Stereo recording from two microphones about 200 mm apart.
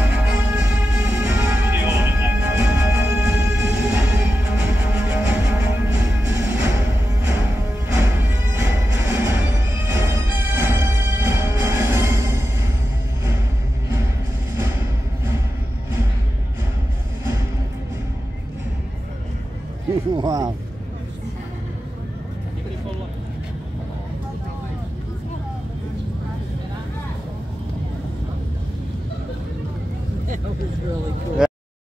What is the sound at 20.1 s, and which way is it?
Speech, 20° right (ahead or behind).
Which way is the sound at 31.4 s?
5° right (ahead or behind).